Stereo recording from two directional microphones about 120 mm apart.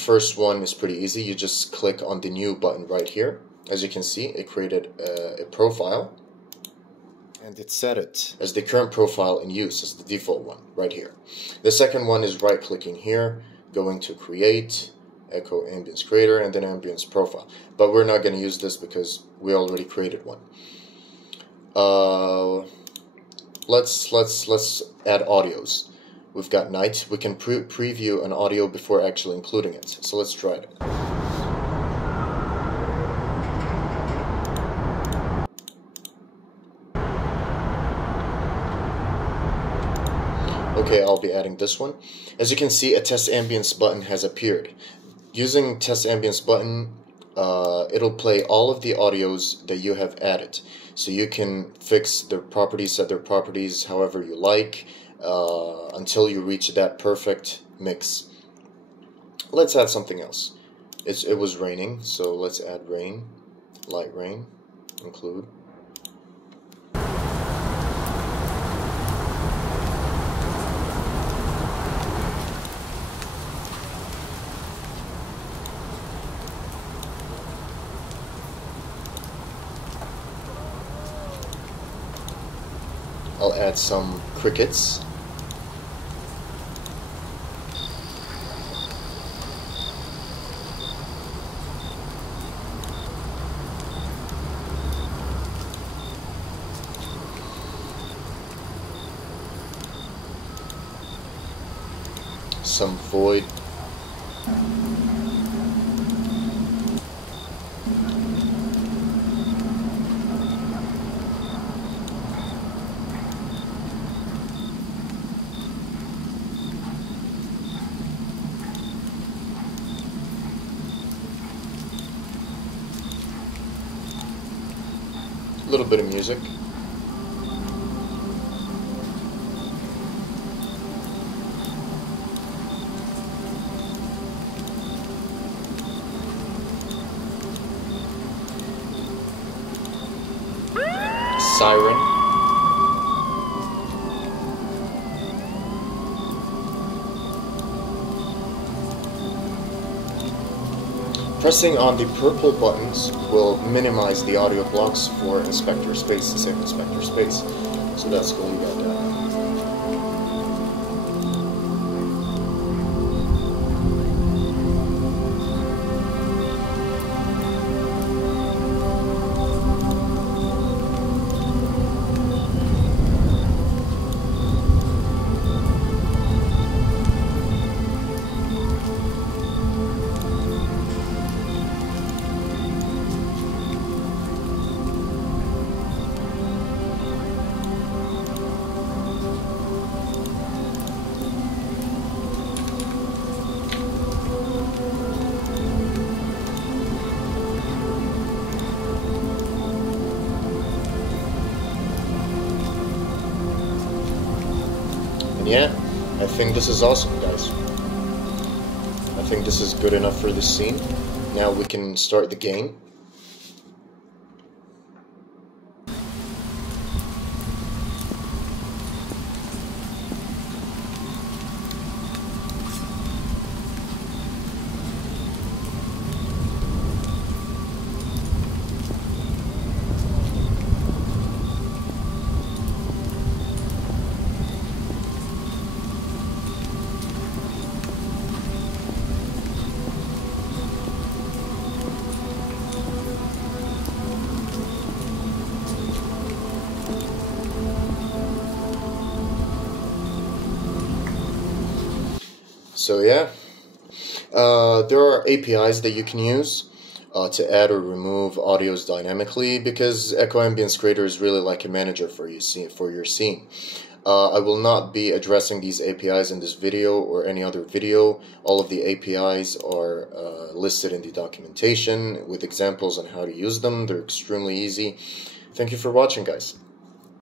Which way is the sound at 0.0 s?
45° left (ahead or behind).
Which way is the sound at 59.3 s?
45° left (ahead or behind).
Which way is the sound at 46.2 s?
50° left (ahead or behind).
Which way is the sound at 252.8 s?
50° left (ahead or behind).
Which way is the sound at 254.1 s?
60° left (ahead or behind).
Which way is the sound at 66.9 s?
Centre (ahead or behind).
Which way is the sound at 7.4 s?
65° left (ahead or behind).